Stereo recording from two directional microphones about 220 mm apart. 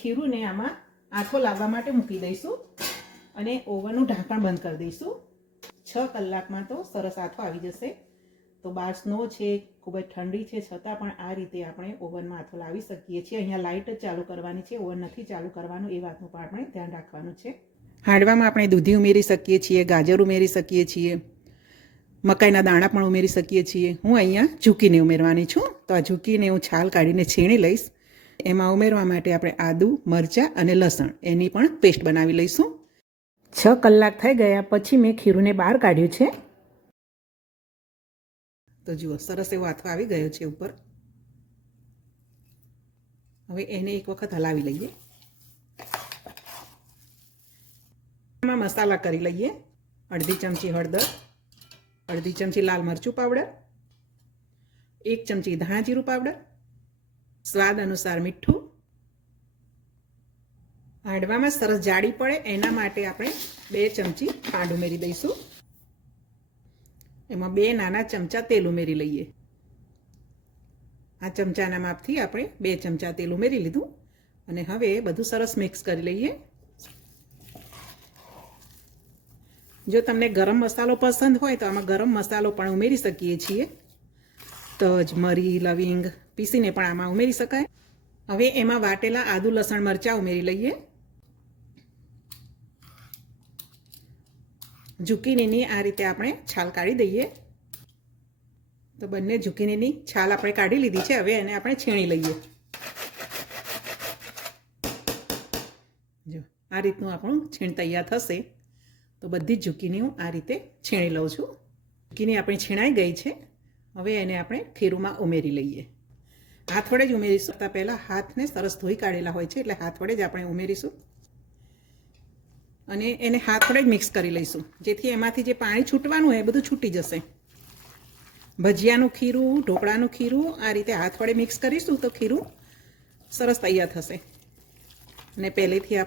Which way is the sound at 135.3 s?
45° right (ahead or behind).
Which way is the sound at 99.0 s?
50° right (ahead or behind).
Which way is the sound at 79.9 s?
45° right (ahead or behind).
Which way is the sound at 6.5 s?
30° left (ahead or behind).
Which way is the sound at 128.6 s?
45° right (ahead or behind).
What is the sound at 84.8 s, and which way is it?
Speech, 50° right (ahead or behind).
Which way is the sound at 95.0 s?
45° right (ahead or behind).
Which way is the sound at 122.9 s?
45° right (ahead or behind).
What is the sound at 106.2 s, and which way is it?
A woman's voice, 45° right (ahead or behind).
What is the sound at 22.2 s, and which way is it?
Speech, 45° right (ahead or behind).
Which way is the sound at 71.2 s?
45° right (ahead or behind).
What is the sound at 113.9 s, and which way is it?
Speech, 45° right (ahead or behind).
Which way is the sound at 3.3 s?
30° left (ahead or behind).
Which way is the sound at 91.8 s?
40° right (ahead or behind).